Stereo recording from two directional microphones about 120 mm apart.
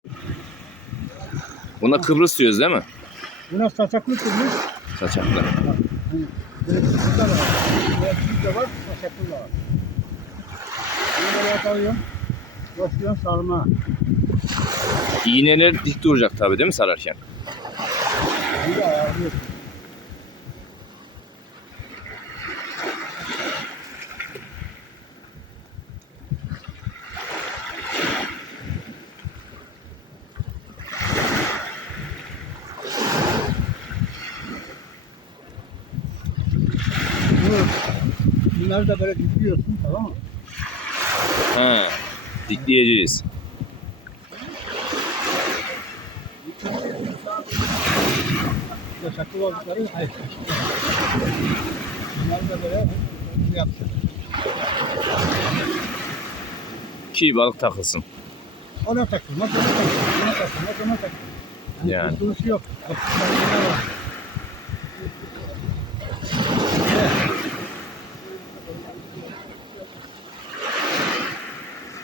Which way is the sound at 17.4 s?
35° right (ahead or behind).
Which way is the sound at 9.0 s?
30° left (ahead or behind).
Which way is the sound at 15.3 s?
50° left (ahead or behind).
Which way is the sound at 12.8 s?
30° left (ahead or behind).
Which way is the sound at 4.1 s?
25° right (ahead or behind).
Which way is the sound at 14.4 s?
35° right (ahead or behind).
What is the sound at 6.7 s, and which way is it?
Speech, 30° right (ahead or behind).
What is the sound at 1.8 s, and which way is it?
Speech, 60° left (ahead or behind).